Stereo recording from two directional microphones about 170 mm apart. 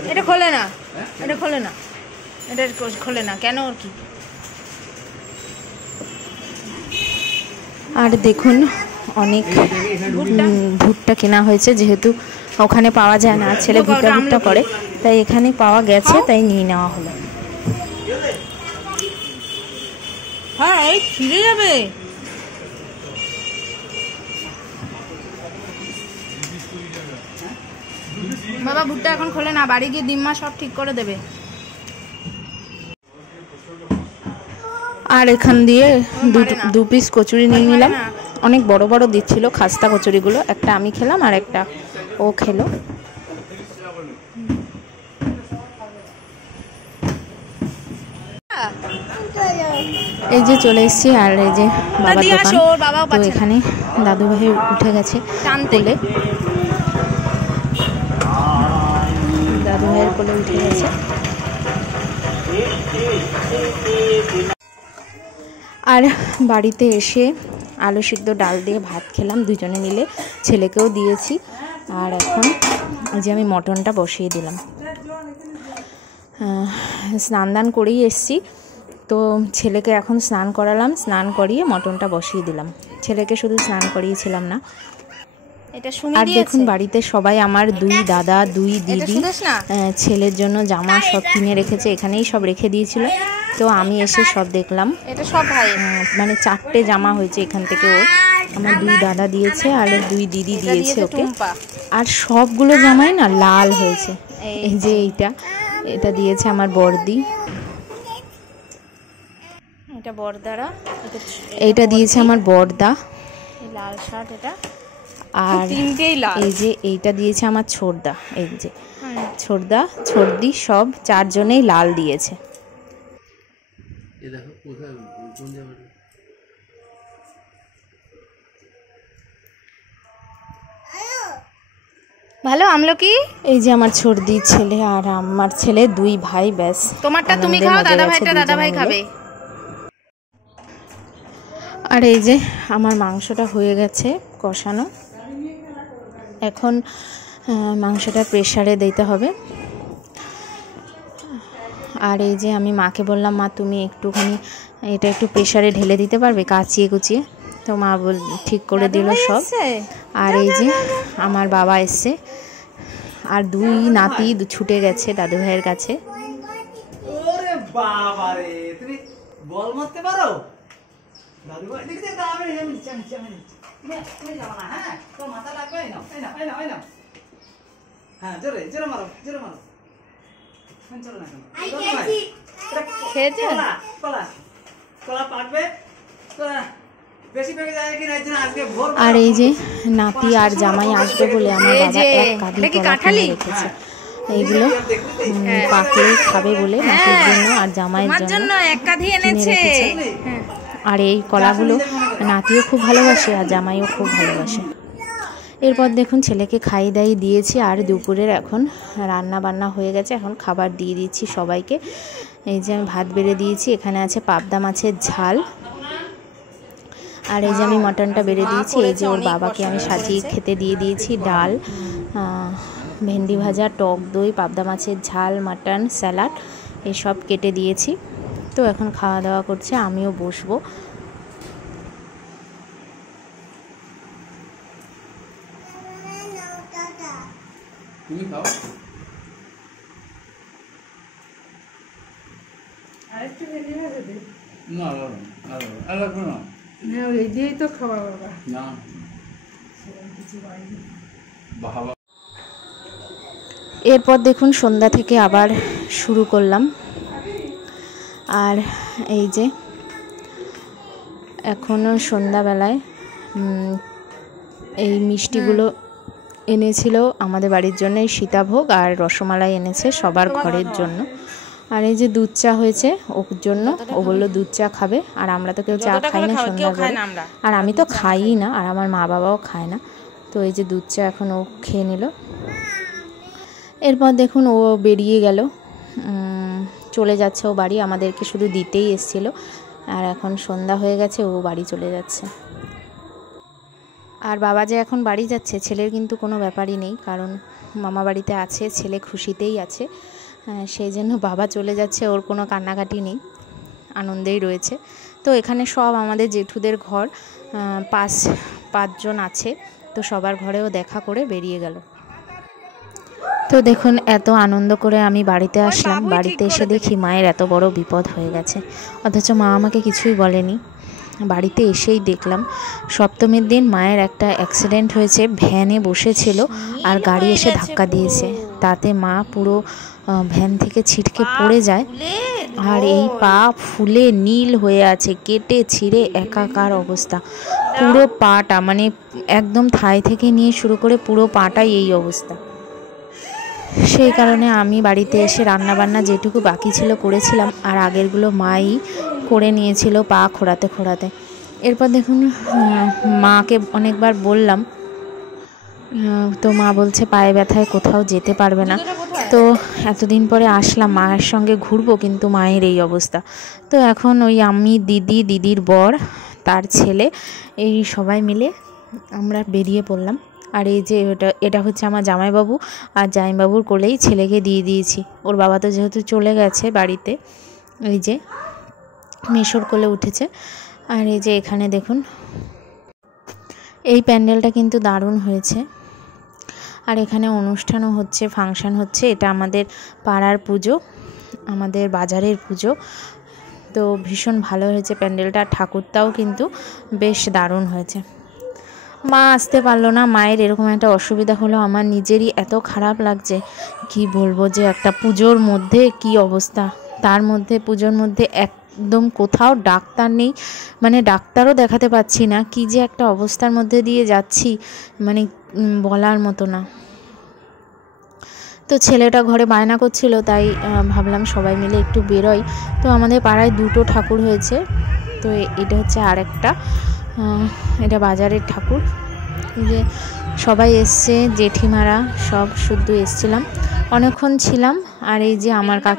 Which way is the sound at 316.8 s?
50° left (ahead or behind).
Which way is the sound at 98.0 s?
75° right (ahead or behind).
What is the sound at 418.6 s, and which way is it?
A woman's voice, 40° left (ahead or behind).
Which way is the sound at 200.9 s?
45° left (ahead or behind).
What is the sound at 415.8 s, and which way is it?
A woman's voice, 45° left (ahead or behind).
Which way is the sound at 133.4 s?
40° left (ahead or behind).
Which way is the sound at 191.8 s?
20° right (ahead or behind).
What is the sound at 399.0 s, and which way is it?
A woman's voice, 45° left (ahead or behind).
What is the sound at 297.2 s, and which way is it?
Speech, 30° left (ahead or behind).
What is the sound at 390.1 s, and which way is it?
A woman's voice, 45° left (ahead or behind).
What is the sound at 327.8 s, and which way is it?
Speech, 50° left (ahead or behind).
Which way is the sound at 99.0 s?
40° left (ahead or behind).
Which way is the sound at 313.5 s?
50° left (ahead or behind).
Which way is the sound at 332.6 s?
50° left (ahead or behind).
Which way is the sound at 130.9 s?
50° right (ahead or behind).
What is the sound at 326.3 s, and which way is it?
Speech, 65° left (ahead or behind).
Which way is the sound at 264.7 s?
40° left (ahead or behind).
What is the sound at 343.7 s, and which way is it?
Speech, 45° left (ahead or behind).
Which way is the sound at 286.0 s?
20° left (ahead or behind).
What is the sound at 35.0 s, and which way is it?
A woman's voice, 60° left (ahead or behind).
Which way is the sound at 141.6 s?
50° left (ahead or behind).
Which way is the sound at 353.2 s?
50° left (ahead or behind).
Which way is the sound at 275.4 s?
35° left (ahead or behind).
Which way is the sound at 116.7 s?
40° left (ahead or behind).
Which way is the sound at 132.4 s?
25° right (ahead or behind).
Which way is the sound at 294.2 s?
45° left (ahead or behind).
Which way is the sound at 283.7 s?
40° left (ahead or behind).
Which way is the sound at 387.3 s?
35° left (ahead or behind).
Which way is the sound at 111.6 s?
40° left (ahead or behind).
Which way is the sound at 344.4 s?
50° left (ahead or behind).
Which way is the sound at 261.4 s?
30° left (ahead or behind).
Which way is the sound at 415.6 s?
30° left (ahead or behind).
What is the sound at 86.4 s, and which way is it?
A woman's voice, 40° left (ahead or behind).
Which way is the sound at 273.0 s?
25° left (ahead or behind).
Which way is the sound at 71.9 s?
30° left (ahead or behind).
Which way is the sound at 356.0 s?
50° left (ahead or behind).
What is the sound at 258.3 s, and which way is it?
Speech, 45° left (ahead or behind).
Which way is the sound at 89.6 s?
40° left (ahead or behind).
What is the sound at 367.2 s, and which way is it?
A woman's voice, 45° left (ahead or behind).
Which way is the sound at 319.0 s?
50° left (ahead or behind).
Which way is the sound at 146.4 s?
35° left (ahead or behind).